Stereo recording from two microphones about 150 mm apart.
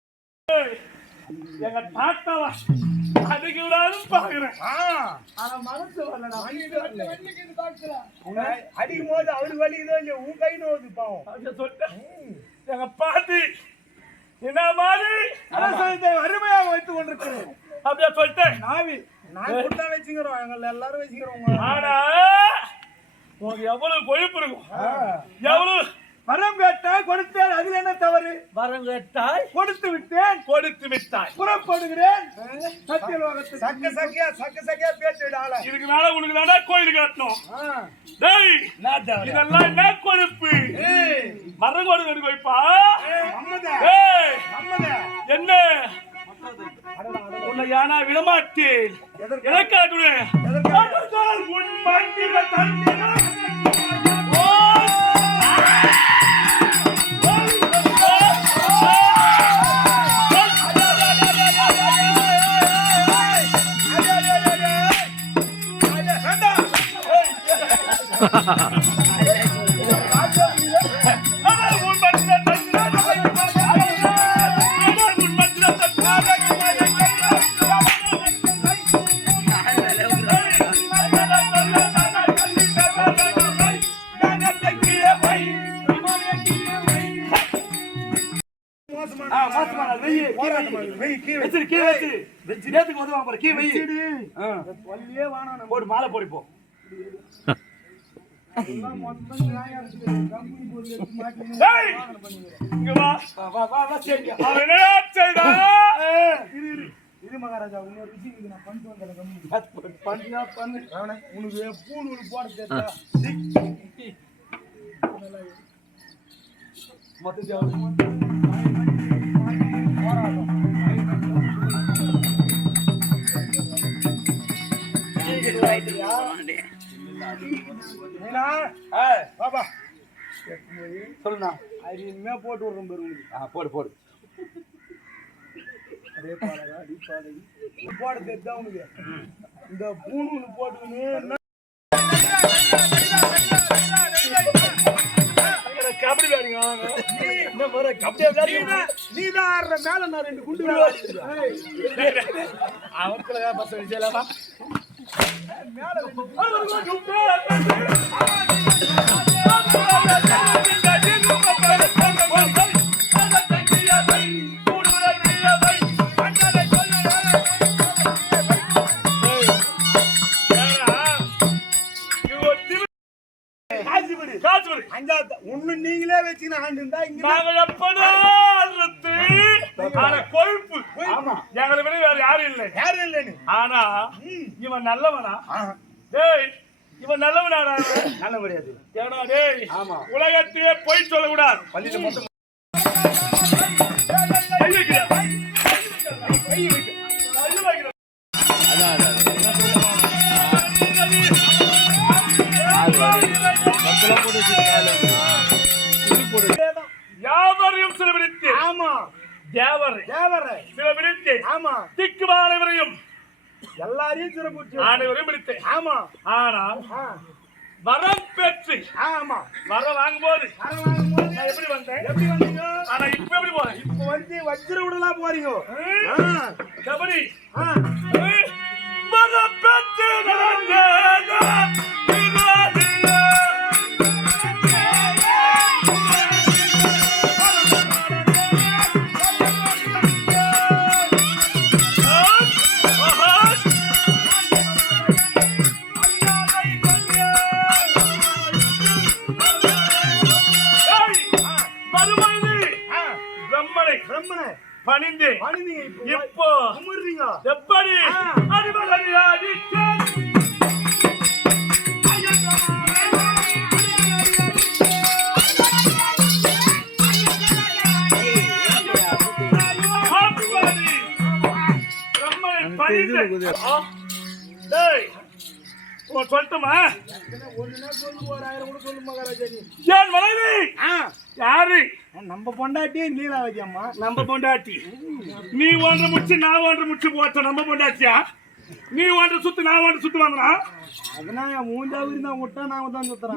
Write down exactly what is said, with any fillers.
எங்க தாத்தாவா அதுக்கு விடாதும் பாக்குறேன். ஆனா மனசு வரல. அடிக்கும் போது அவரு வலிக்குதோ இல்லையோ உன் கை நோது பாவம் சொல்லிட்டேன். எங்க பாட்டி என்ன மாதிரி அரசாங்கத்தை அருமையாக வைத்துக் கொண்டிருக்கிறேன் அப்படியே சொல்லிட்டேன். நாவி நான் கூட வச்சுக்கிறோம், எங்களை எல்லாரும் வச்சுக்கிறோம். ஆனா உனக்கு எவ்வளவு கொழுப்பு இருக்கும், எவ்வளவு வரம் கேட்டாய் கொடுத்தேன், அதில் என்ன தவறு? வரம் கேட்டாய் கொடுத்து விட்டேன், கொடுத்து விட்டாய். புறப்படுகிறேன் சத்தியலோகத்துக்கு. சக்க சக்கையா சக்க சக்கையா பேச்சு விடால. இதுக்கு மேல உனக்கு தானே கோயில் காட்டணும். இதெல்லாம் என்ன கொழுப்பு? மரம் கொடுக்க வைப்பா என்ன உன்னை யானா விடமாட்டேன். எதற்காக உன் மண்டில தண்ணி போடு மாலை போடிப்போ. இது மகாராஜா உன்னொரு விஷயம் நான் பண்ணிட்டு வந்தேன். பண்ணியா பண்ணு உனக்கு பூணு போட மொத்த பாபா சொல்லுண்ணா அரியுமே போட்டு விடுறோம் பேரு. போடு போடு அதே பாடகா அடி பாடகி போட தெரிஞ்சா உனக்கு இந்த பூணு போட்டுன்னு கபடி நீதான் ஆடுற மேல நான் ரெண்டு குண்டு அவனுக்குள்ள பசங்க விஷயமா ஒண்ணு நீங்களே வச்சுக்கின ஆண்டு கொழுப்பு எங்களை விட வேற யாரும் இல்லை யாரும் இல்லைன்னு. ஆனா இவன் நல்லவனா? டேய் இவன் நல்லவனாடா? நல்ல முடியாது. ஏன்னா டேய் உலகத்தையே போய் சொல்லக்கூடாது. பள்ளியில மொத்தம் யாவரையும் சிலபிடித்து தேவரை தேவரை சிலபிடித்து திக்கு அனைவரையும் எல்லாரையும் சிறப்பு அனைவரையும் பிடித்து. ஆமா ஆனா வரம் பெற்று ஆமா வர வாங்கும் போது நான் எப்படி வந்தேன் எப்படி வந்தீங்க? ஆனா இப்ப எப்படி போறேன்? இப்ப வந்து வஜ்ர விடலாம் போறீங்க. கபடி வரம் பெற்று பணிந்து இப்போ எப்படி சொல்லட்டுமா? ஏன் மனைவி யாரு? நம்ம பொண்டாட்டி லீலாவதி அம்மா. நம்ம பொண்டாட்டி நீ ஒன்று முச்சு நான் ஒன்று முச்சு போட்ட நம்ம பொண்டாட்டியா? நீ ஒன்று சுத்து நான் ஒன்று சுத்து வாங்கினா அதனால மூஞ்சாவிரி தான் விட்டா நாம தான் சுத்துறேன்.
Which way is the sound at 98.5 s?
65° left (ahead or behind).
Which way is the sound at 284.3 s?
20° left (ahead or behind).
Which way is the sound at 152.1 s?
Centre (ahead or behind).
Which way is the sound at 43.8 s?
35° left (ahead or behind).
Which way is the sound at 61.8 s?
10° right (ahead or behind).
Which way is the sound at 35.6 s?
35° left (ahead or behind).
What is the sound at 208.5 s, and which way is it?
Speech, 5° left (ahead or behind).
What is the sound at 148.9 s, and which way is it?
Music, 10° left (ahead or behind).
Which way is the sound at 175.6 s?
10° left (ahead or behind).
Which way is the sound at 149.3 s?
10° right (ahead or behind).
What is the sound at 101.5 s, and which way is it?
A man's voice, 25° left (ahead or behind).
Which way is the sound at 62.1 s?
10° left (ahead or behind).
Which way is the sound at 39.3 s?
35° left (ahead or behind).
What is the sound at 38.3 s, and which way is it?
Speech, 40° left (ahead or behind).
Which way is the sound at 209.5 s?
20° left (ahead or behind).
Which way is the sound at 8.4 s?
5° left (ahead or behind).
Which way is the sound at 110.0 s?
25° left (ahead or behind).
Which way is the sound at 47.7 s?
40° left (ahead or behind).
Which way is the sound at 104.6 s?
20° left (ahead or behind).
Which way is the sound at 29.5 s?
15° left (ahead or behind).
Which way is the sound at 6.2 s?
15° left (ahead or behind).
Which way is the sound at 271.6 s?
30° left (ahead or behind).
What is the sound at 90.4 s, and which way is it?
A man's voice, 35° left (ahead or behind).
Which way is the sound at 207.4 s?
25° left (ahead or behind).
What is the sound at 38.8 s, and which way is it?
A man's voice, 20° left (ahead or behind).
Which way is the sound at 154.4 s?
Centre (ahead or behind).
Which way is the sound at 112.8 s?
15° left (ahead or behind).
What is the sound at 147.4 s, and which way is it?
Wind chime, 30° left (ahead or behind).